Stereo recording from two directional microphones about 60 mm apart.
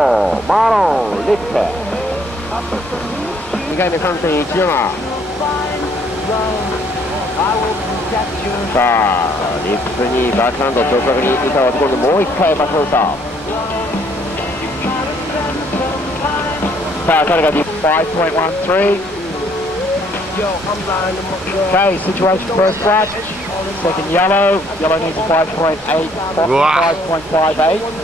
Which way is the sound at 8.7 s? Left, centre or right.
Left.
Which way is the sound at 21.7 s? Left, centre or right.
Left.